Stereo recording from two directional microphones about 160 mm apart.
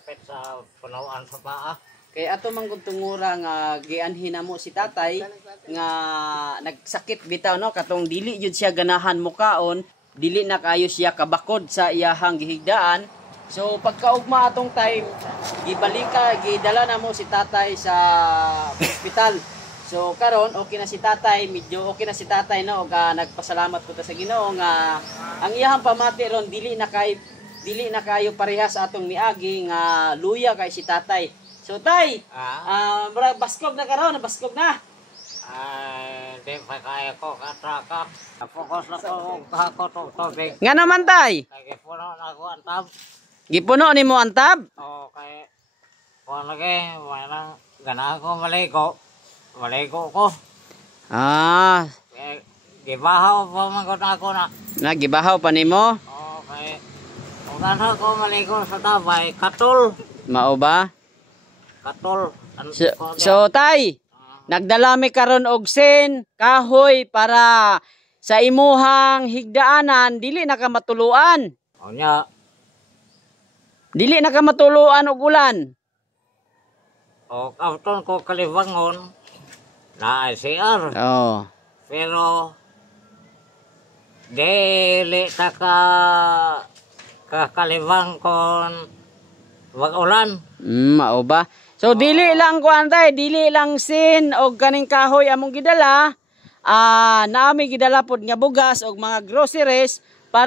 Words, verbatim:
Sa panawaan sa paa. Kay ato man gud tungura nga gianhin namo si tatay nga nagsakit bitaw no katong dili jud siya ganahan mukaon, dili na kayo siya kabakod sa iyahang gihigdaan. So pagkaugma atong time gibalika gidala namo si tatay sa ospital. So karon okay na si tatay, medyo okay na si tatay no ug uh, nagpasalamat ko ta sa Ginoo nga ang iyahang pamati ron dili na kay dili na kayo parehas atong miagi nga luya kay si tatay. So tay, ah, uh, baskog na karon, baskog na. Ah, di pa kaya ko katraka. Focus na ko kako to tubig. Nga naman tay? Kay puno na ko antab. Gipuno nimo antab? Oo, kay kuan lagi, wala ganahan ko maligo. Maligo ko. Ah, kay gibahaw pa man ko na ako na. Na gibahaw pa nimo? Oo, kay ugan ko maligo sa tabay, katol. Mao ba? Katol. So, so tay, uh, nagdala mi karon og sen, kahoy para sa imuhang higdaanan dili na ka matuluan. Onya. Dili na ka matuluan og ulan. O kauton ko kalibangon na I C R. Oh. Pero dili ta ka kakalibang kon wag ulan. Mm, mao ba? So, oh. Dili lang kuan tay, dili lang sin og kaning kahoy among gidala. Ah, uh, naami gidala pod nga bugas og mga groceries para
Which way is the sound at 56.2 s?
15° left (ahead or behind).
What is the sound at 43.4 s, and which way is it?
Speech, centre (ahead or behind).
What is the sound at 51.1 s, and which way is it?
Speech, centre (ahead or behind).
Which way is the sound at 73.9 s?
15° left (ahead or behind).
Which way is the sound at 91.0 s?
10° left (ahead or behind).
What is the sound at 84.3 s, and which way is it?
Speech, 10° left (ahead or behind).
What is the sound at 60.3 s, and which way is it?
A man's voice, 10° left (ahead or behind).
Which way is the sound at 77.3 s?
10° left (ahead or behind).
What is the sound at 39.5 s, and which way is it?
Speech, 25° left (ahead or behind).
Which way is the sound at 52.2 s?
15° left (ahead or behind).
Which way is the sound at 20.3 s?
10° left (ahead or behind).